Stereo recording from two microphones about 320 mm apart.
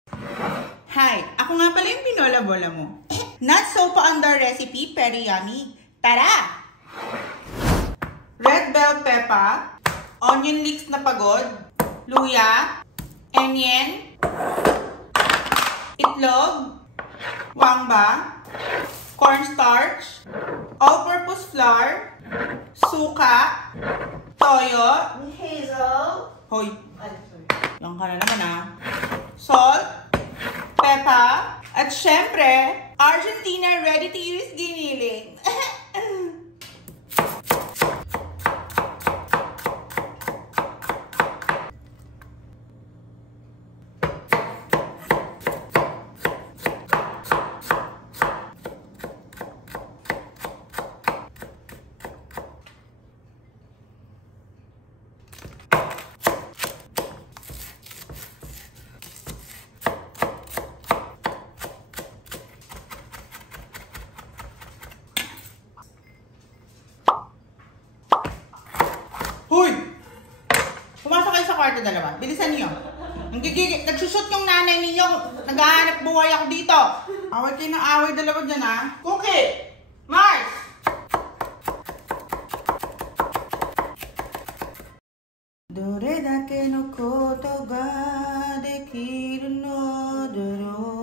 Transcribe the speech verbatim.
Hi! Ako nga pala yung binola-bola mo. Not so paandar recipe, pero yummy. Tara! Red bell pepper, onion leeks na pagod, luya, onion, itlog, wangba, cornstarch, all-purpose flour, suka, toyo, hazel, hoy, yan ka na naman ah, salt, pepper, at syempre, Argentina ready-to-use giniling. Hoy! Pumasok kayo sa kwarto dalawa. Bilisan niyo. Nagsushoot yung nanay ninyo. Naghahanap buhay ako dito. Away kayo ng away dalawa dyan ha. Cookie! Mars! Dore dake no koto ga dekiru no doro.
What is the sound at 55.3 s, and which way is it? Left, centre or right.
Chopping, centre.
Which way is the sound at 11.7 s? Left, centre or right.
Centre.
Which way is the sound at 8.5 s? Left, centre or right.
Centre.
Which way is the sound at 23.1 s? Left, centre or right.
Centre.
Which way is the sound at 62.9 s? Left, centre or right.
Centre.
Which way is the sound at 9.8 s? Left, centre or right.
Centre.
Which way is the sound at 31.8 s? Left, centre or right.
Centre.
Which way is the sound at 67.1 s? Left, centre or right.
Centre.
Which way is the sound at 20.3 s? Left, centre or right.
Centre.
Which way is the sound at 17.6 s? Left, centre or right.
Centre.